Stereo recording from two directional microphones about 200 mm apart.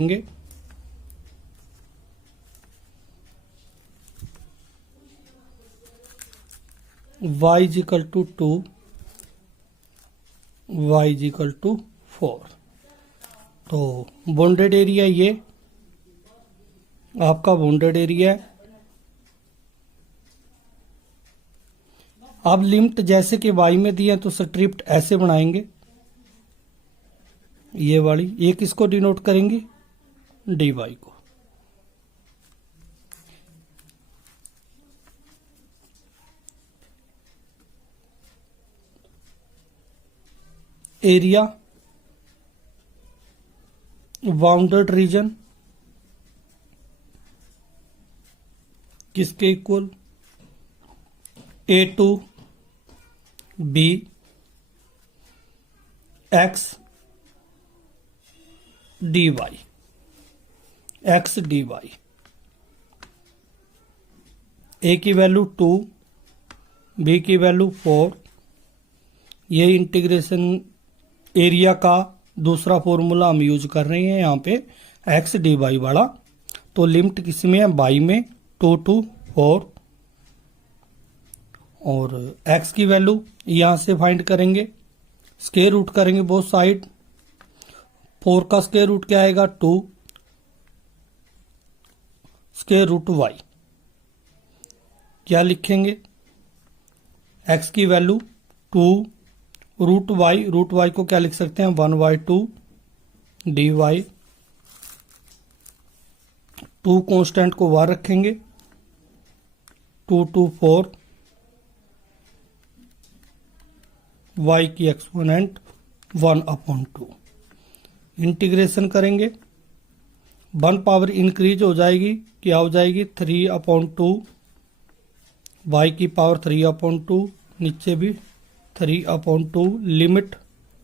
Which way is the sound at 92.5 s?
30° right (ahead or behind).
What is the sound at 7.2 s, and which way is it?
Speech, 30° right (ahead or behind).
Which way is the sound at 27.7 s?
35° right (ahead or behind).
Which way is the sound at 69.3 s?
35° right (ahead or behind).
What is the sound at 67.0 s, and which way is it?
Speech, 35° right (ahead or behind).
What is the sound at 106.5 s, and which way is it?
Speech, 35° right (ahead or behind).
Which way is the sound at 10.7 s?
30° right (ahead or behind).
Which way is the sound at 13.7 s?
35° right (ahead or behind).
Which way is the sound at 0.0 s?
25° right (ahead or behind).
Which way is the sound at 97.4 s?
35° right (ahead or behind).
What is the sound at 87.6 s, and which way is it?
Speech, 30° right (ahead or behind).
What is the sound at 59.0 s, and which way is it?
Speech, 35° right (ahead or behind).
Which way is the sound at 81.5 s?
30° right (ahead or behind).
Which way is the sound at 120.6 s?
35° right (ahead or behind).